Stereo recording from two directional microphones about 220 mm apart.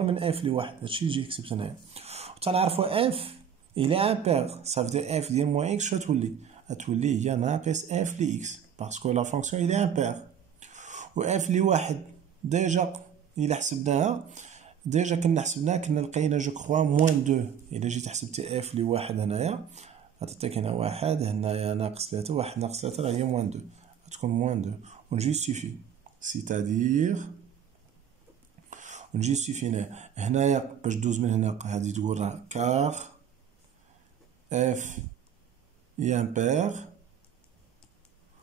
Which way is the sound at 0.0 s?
25° right (ahead or behind).